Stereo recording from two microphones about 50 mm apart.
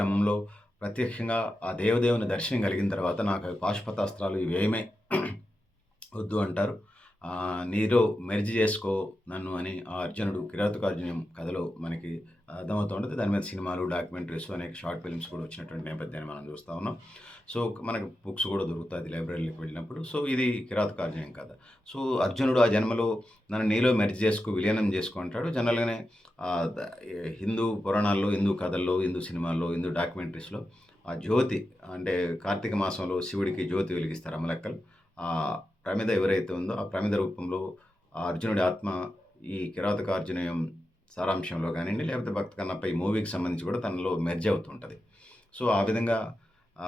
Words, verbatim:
క్రమంలో ప్రత్యక్షంగా ఆ దేవదేవుని దర్శనం కలిగిన తర్వాత నాకు పాశుపతాస్త్రాలు ఇవేమే వద్దు అంటారు. నీరు మెర్జి చేసుకో నన్ను అని ఆ అర్జునుడు కిరాతకార్జునం కథలో మనకి అర్థమవుతూ ఉంటుంది. దాని మీద సినిమాలు, డాక్యుమెంటరీస్, అనేక షార్ట్ ఫిల్మ్స్ కూడా వచ్చినటువంటి నేపథ్యాన్ని మనం చూస్తూ ఉన్నాం. సో మనకు బుక్స్ కూడా దొరుకుతుంది లైబ్రరీకి వెళ్ళినప్పుడు. సో ఇది కిరాతకార్జునం కథ. సో అర్జునుడు ఆ జన్మలో నన్ను నీలో మెర్జి చేసుకో, విలీనం చేసుకో అంటాడు. జనరల్గానే హిందూ పురాణాల్లో, హిందూ కథల్లో, హిందూ సినిమాల్లో, హిందూ డాక్యుమెంటరీస్లో ఆ జ్యోతి అంటే కార్తీక మాసంలో శివుడికి జ్యోతి వెలిగిస్తారు అమలక్కలు. ఆ ప్రమిద ఎవరైతే ఉందో ఆ ప్రమిద రూపంలో ఆ అర్జునుడి ఆత్మ ఈ కిరాతకార్జునం సారాంశంలో కానివ్వండి, లేకపోతే భక్త కన్నప్ప ఈ మూవీకి సంబంధించి కూడా తనలో మెర్జ్ అవుతుంటుంది. సో ఆ విధంగా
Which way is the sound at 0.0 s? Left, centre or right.
Left.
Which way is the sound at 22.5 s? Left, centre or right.
Centre.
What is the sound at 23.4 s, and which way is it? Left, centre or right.
Speech, centre.